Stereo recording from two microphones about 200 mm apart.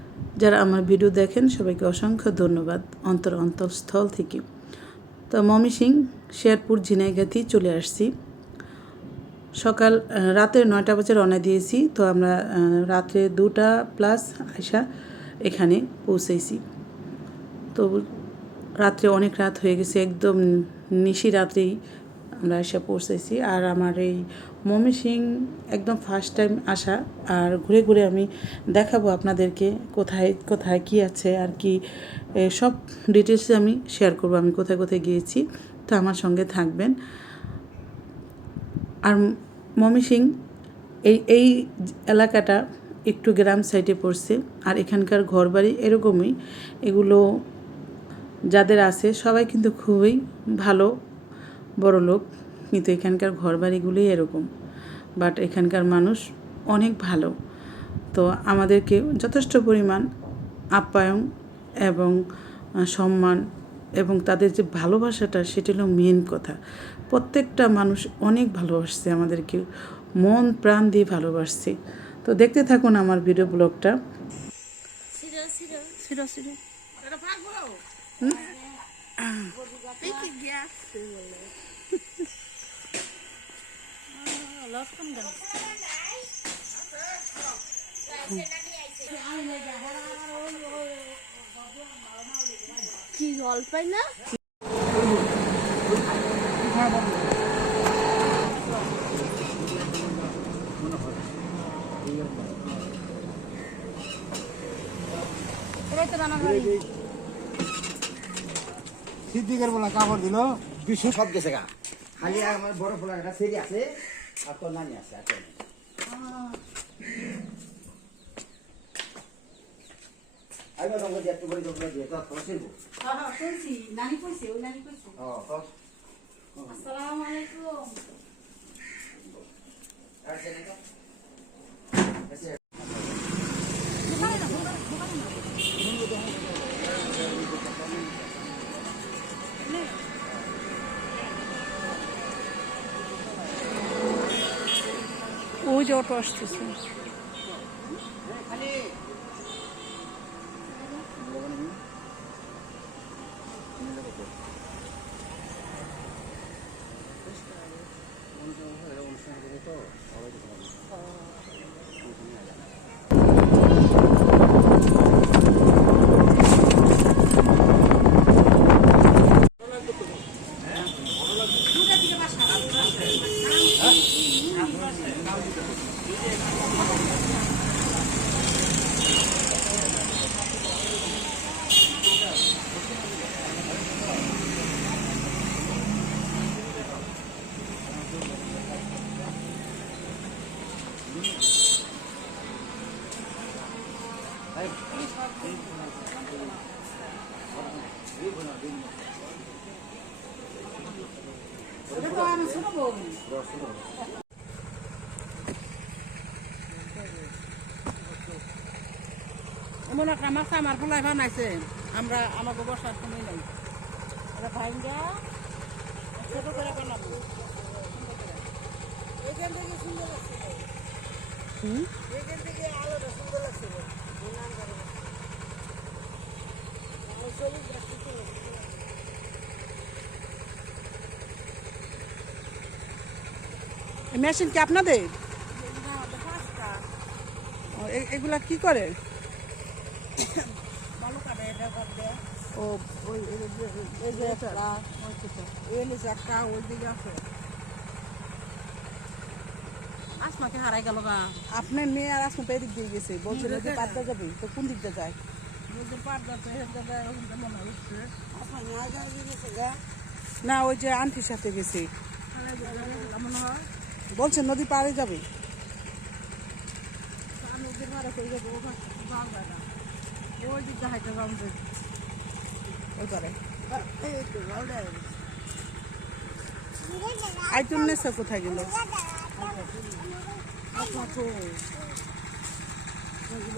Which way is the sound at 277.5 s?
5° left (ahead or behind).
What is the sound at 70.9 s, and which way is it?
Speech, centre (ahead or behind).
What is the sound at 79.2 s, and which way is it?
Speech, 10° left (ahead or behind).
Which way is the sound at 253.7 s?
55° right (ahead or behind).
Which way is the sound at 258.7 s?
30° right (ahead or behind).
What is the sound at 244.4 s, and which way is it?
Speech, 25° left (ahead or behind).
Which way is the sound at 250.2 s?
70° left (ahead or behind).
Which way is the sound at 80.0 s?
75° left (ahead or behind).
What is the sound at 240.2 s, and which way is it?
Speech, 55° left (ahead or behind).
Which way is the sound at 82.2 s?
70° left (ahead or behind).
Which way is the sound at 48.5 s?
Centre (ahead or behind).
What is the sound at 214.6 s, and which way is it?
Speech, 20° right (ahead or behind).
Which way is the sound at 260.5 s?
5° left (ahead or behind).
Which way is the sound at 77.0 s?
55° left (ahead or behind).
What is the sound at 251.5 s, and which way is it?
Speech, 15° left (ahead or behind).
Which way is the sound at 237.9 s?
5° left (ahead or behind).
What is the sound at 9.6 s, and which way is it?
A woman's voice, centre (ahead or behind).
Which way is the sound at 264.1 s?
15° left (ahead or behind).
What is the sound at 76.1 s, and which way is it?
Speech, 65° left (ahead or behind).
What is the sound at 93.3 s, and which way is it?
Speech, 55° right (ahead or behind).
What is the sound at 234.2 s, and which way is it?
Speech, centre (ahead or behind).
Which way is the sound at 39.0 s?
5° left (ahead or behind).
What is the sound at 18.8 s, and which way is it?
A woman's voice, centre (ahead or behind).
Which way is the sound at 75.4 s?
65° left (ahead or behind).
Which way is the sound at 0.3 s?
Centre (ahead or behind).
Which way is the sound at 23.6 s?
5° left (ahead or behind).